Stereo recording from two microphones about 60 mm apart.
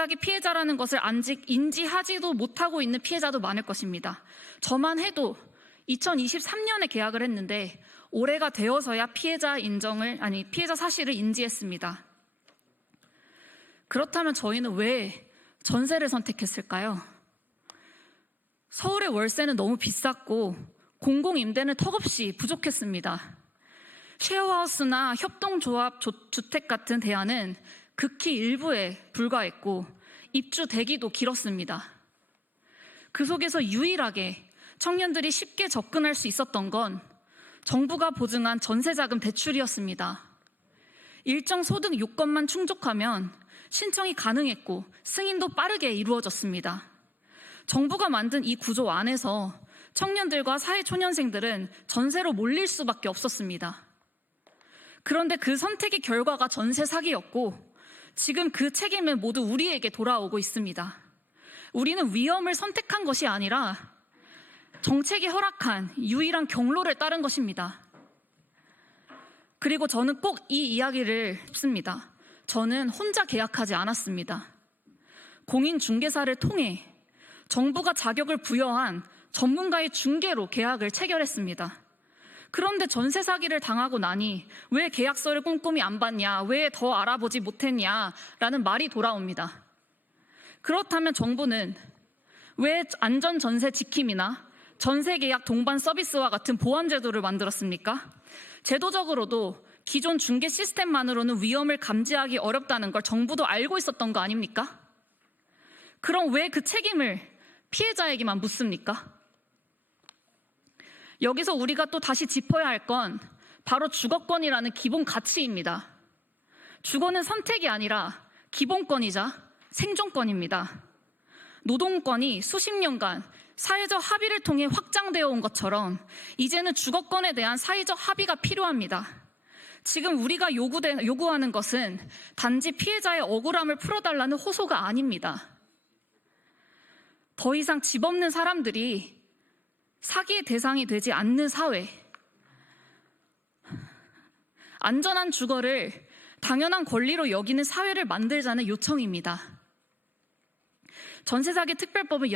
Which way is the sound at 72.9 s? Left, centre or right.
Right.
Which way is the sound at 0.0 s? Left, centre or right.
Right.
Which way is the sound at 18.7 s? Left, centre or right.
Right.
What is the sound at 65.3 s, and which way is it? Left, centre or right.
A woman's voice, right.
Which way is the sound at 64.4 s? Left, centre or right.
Right.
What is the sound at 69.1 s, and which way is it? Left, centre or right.
A man's voice, right.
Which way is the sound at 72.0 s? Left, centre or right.
Right.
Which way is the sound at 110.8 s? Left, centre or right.
Right.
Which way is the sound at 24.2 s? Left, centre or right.
Right.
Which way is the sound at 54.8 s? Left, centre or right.
Right.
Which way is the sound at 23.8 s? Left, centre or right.
Right.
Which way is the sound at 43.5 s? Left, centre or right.
Right.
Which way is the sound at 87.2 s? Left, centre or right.
Right.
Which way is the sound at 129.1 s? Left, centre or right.
Right.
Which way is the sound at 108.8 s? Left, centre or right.
Right.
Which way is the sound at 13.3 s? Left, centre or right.
Right.